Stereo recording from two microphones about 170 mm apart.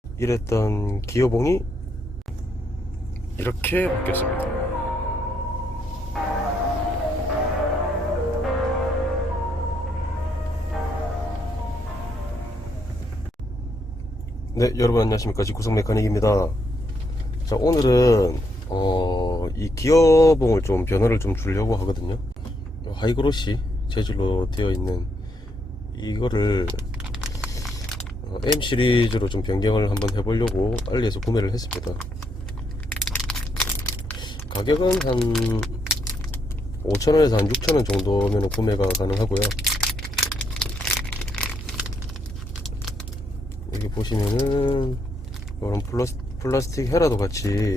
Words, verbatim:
이랬던 기어봉이 이렇게 바뀌었습니다. 네, 여러분 안녕하십니까. 지구석 메카닉입니다. 자, 오늘은 어, 이 기어봉을 좀 변화를 좀 주려고 하거든요. 하이그로시 재질로 되어 있는 이거를 어, M 시리즈로 좀 변경을 한번 해보려고 알리에서 구매를 했습니다. 가격은 한 오천 원에서 한 육천 원 정도면 구매가 가능하고요. 여기 보시면은 이런 플라스, 플라스틱 헤라도 같이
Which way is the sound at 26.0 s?
25° left (ahead or behind).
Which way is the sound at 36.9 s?
20° left (ahead or behind).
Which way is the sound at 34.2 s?
25° left (ahead or behind).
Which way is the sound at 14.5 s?
20° left (ahead or behind).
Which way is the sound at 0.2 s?
15° left (ahead or behind).